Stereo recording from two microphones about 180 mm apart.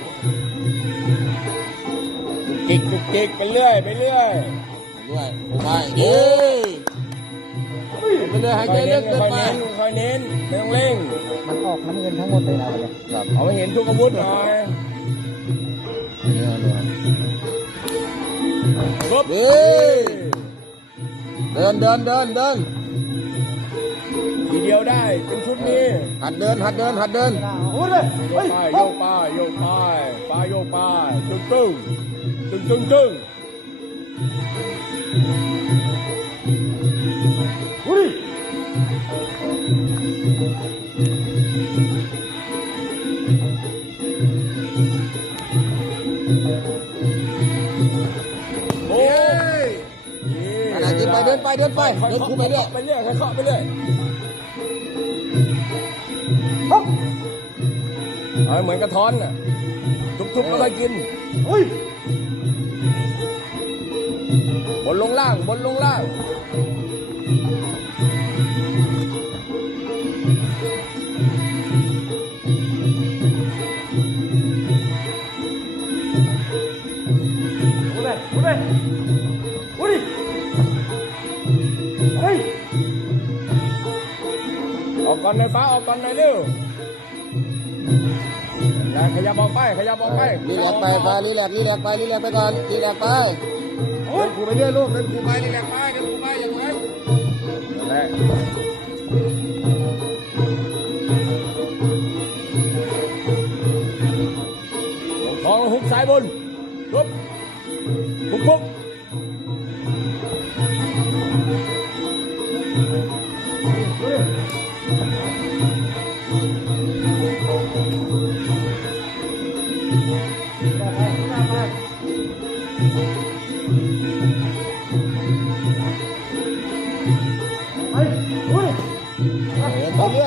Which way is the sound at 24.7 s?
45° left (ahead or behind).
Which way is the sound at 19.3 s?
25° right (ahead or behind).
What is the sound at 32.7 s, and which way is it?
Speech, 45° left (ahead or behind).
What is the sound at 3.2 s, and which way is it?
Speech, 40° left (ahead or behind).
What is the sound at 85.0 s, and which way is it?
Speech, 45° left (ahead or behind).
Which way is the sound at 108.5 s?
50° left (ahead or behind).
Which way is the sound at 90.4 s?
25° right (ahead or behind).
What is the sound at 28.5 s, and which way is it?
Speech, 45° left (ahead or behind).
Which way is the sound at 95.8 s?
30° left (ahead or behind).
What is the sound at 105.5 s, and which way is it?
Music, 45° left (ahead or behind).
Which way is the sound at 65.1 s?
30° left (ahead or behind).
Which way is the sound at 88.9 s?
45° left (ahead or behind).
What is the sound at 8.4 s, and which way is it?
Speech, 25° right (ahead or behind).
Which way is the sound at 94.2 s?
10° right (ahead or behind).